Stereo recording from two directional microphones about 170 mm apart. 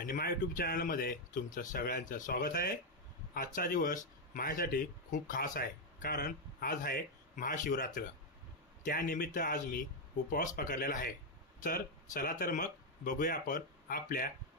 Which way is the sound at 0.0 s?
55° left (ahead or behind).